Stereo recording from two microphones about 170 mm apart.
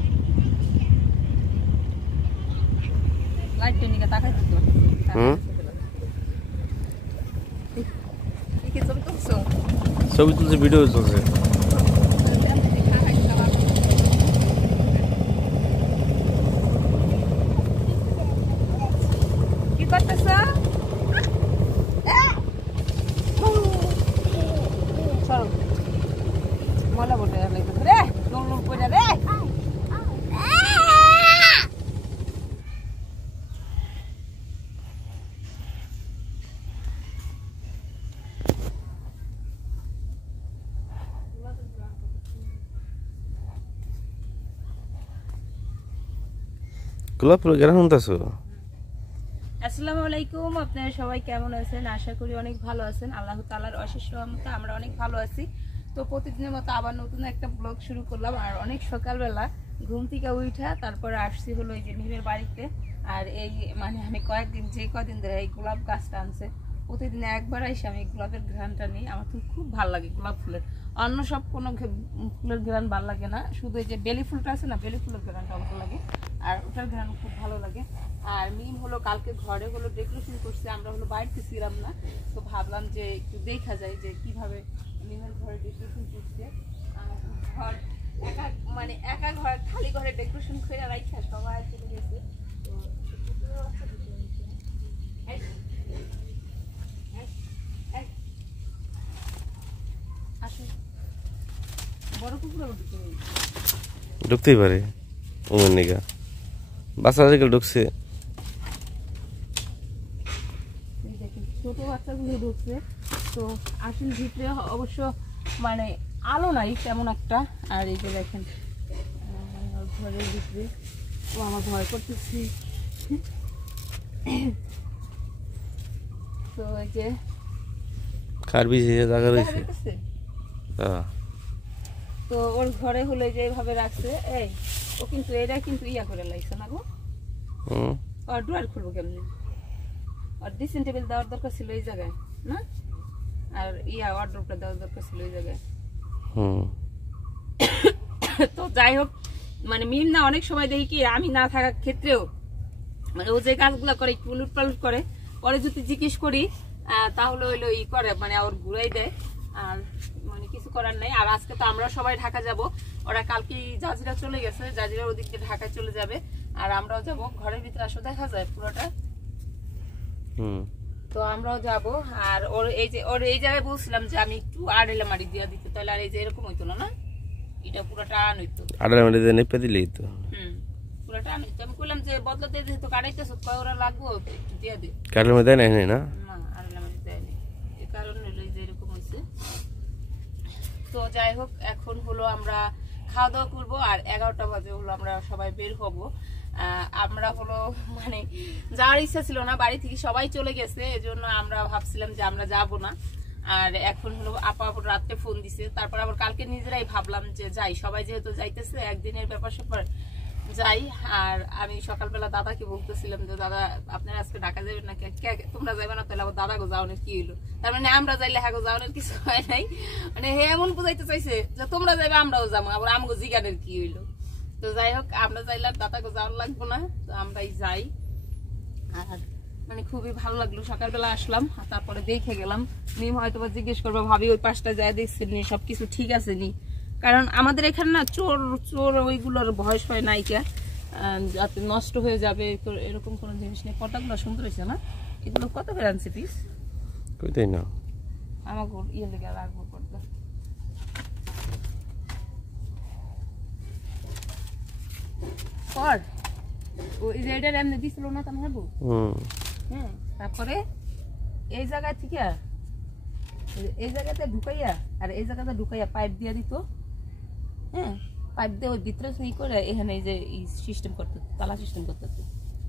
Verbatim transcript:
light का टाकायचं हम्म ठीक आहे चल कसं सब तुझे व्हिडिओ होते मला बोलते यार लेकर रे लोग लोग को जा रे क्लब वगैरह होता सो আসসালামু আলাইকুম আপনারা সবাই কেমন আছেন আশা করি অনেক ভালো আছেন আল্লাহ তাআলার অশেষ রহমতে আমরা অনেক ভালো আছি তো প্রতিদিনের মতো আবার নতুন একটা ব্লগ শুরু করলাম আর অনেক সকালবেলা ঘুম থেকে উঠা তারপর আসছি হলো এই যে মিমের বাড়িতে আর এই মানে আমি কয়েকদিন যে কদিন ধরে এই গোলাপ গাছটা আনছে প্রতিদিন একবার এসে আমি গোলাপের ঘ্রাণটা নিই আমার তো খুব ভালো লাগে গোলাপ ফুলের অন্য সব কোনো ফুলের ঘ্রাণ ভালো লাগে না শুধু এই যে বেলি ফুলটা আছে না বেলি ফুলের ঘ্রাণটা ভালো লাগে আর ওটার ঘ্রাণ খুব ভালো লাগে আর মিম হলো কালকে ঘরে হলো ডেকোরেশন করছে আমরা হলো বাড়িতে ছিলাম না তো ভাবলাম যে একটু দেখা যায় যে কিভাবে মিমের ঘরে ডেকোরেশন করছে আর ঘর একা মানে একা ঘর খালি ঘরে ডেকোরেশন করে রাখা সবাই চলে গেছে তো আসো বড় কুকুর ঢুকতেই পারে ওমন নিগা বাচ্চা থেকে ঢুকছে ছোট বাচ্চাগুলো ঢুকছে তো আসল ভিতরে অবশ্য মানে আলো নাই তেমন একটা আর এই যে দেখেন ঘরের ভিতরে ও আমার ভয় করতেছি তো এই যে কার বিজে জায়গা রয়েছে তো ওর ঘরে হলো যে এইভাবে রাখছে এই ও কিন্তু এটা কিন্তু ইয়া করে লাইছে না গো হুম আর ডোর খুলবো কেমনে আর ড্রেসিং টেবিল দেওয়ার দরকার ছিল এই জায়গায় না আর ইয়া ওয়ার্ড্রোবটা দেওয়ার দরকার ছিল এই জায়গায় হুম তো যাই হোক মানে মিম না অনেক সময় দেখি কি আমি না থাকার ক্ষেত্রেও মানে ও যে কাজগুলো করে একটু উলট পালট করে পরে যদি জিজ্ঞেস করি তাহলে হইলো ই করে মানে ওর ঘুরাই দেয় আর মানে কিছু করার নাই আর আজকে তো আমরা সবাই ঢাকা যাব ওরা কালকে জাজিরা চলে গেছে জাজিরা ওদিক দিয়ে ঢাকায় চলে যাবে আর আমরাও যাব ঘরের ভিতরে আসো দেখা যায় পুরোটা হুম তো আমরাও যাব আর ওর এই যে ওর এই জায়গায় বলছিলাম যে আমি একটু আড়েলা মাটি দিয়া দিতে তাহলে আর এই যে এরকম হইতো না না এটা পুরোটা আন হইতো আড়েলা মাটি দিয়ে নেপে দিলেই তো হুম পুরোটা আন হইতো আমি কইলাম যে বদলাতে যেহেতু কাটাইতেছ কয় ওরা লাগবো একটু দিয়া দে কাটার মধ্যে নাই না না আড়েলা মাটি দেয় না এই কারণে এই যে এরকম হইছে তো যাই হোক এখন হলো আমরা খাওয়া দাওয়া করবো আর এগারোটা বাজে হলো আমরা সবাই বের হব আমরা হলো মানে যাওয়ার ইচ্ছা ছিল না বাড়ি থেকে সবাই চলে গেছে এজন্য আমরা ভাবছিলাম যে আমরা যাব না আর এখন হলো আপা আবার রাতে ফোন দিছে তারপর আবার কালকে নিজেরাই ভাবলাম যে যাই সবাই যেহেতু যাইতেছে একদিনের ব্যাপার স্যাপার যাই আর আমি সকালবেলা দাদাকে বলতেছিলাম যে দাদা আপনারা আজকে ঢাকা যাবেন না তোমরা যাবে না তাহলে আবার দাদা গো যাওয়ানোর কি হইলো তার মানে আমরা যাইলে হ্যাঁ গো যাওয়ানোর কিছু হয় নাই মানে হে এমন বুঝাইতে চাইছে যে তোমরা যাবে আমরাও যাবো আবার আমগো জিগানের কি হইলো তো যাই হোক আমরা যাইলাম দাদা গো যাওয়ার লাগবো না তো আমরাই যাই আর মানে খুবই ভালো লাগলো সকালবেলা আসলাম আর তারপরে দেখে গেলাম মিম হয়তো বা জিজ্ঞেস করবো ভাবি ওই পাশটা যায় দেখছেন নি সবকিছু ঠিক আছে নি কারণ আমাদের এখানে না চোর চোর ওইগুলোর ভয় হয় নাইকা যাতে নষ্ট হয়ে যাবে এরকম কোনো জিনিস নেই কটাগুলো সুন্দর হয়েছে না এগুলো কত করে আনছে পিস কইতেই না আমাকে ইয়ে লেগে রাখবো পর্দা পর ওই যে এটা এমনি দিছিল না কেন হবো হুম হ্যাঁ তারপরে এই জায়গা থেকে এই জায়গাতে ঢুকাইয়া আর এই জায়গাতে ঢুকাইয়া পাইপ দিয়ে দিত হ্যাঁ পাইপ দিয়ে ওই ভিতরে ই করে এখানে এই যে সিস্টেম করতে তালা সিস্টেম করতে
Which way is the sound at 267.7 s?
25° left (ahead or behind).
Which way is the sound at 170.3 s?
10° right (ahead or behind).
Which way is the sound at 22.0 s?
20° left (ahead or behind).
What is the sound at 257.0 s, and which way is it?
Speech, 15° left (ahead or behind).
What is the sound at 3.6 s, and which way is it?
Vehicle, 30° left (ahead or behind).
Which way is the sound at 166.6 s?
10° left (ahead or behind).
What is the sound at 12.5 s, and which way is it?
Vehicle, 30° right (ahead or behind).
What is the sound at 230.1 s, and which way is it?
Speech, 60° left (ahead or behind).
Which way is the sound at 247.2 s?
5° right (ahead or behind).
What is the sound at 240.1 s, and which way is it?
Speech, 40° left (ahead or behind).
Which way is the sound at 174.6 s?
15° left (ahead or behind).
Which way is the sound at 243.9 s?
5° left (ahead or behind).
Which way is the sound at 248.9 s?
10° right (ahead or behind).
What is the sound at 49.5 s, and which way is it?
Speech, 5° right (ahead or behind).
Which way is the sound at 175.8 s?
40° left (ahead or behind).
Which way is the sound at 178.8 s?
10° left (ahead or behind).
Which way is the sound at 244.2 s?
30° left (ahead or behind).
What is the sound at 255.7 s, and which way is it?
Speech, centre (ahead or behind).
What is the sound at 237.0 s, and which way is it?
Speech, 10° left (ahead or behind).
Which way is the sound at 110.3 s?
90° left.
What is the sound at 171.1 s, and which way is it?
Speech, 35° left (ahead or behind).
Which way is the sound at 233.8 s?
40° left (ahead or behind).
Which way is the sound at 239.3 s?
25° left (ahead or behind).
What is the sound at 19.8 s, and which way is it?
Vehicle, 5° left (ahead or behind).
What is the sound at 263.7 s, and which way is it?
Speech, 15° left (ahead or behind).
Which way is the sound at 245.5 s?
5° left (ahead or behind).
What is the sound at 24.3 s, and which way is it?
Vehicle, 5° right (ahead or behind).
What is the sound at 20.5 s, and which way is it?
Fowl, 10° right (ahead or behind).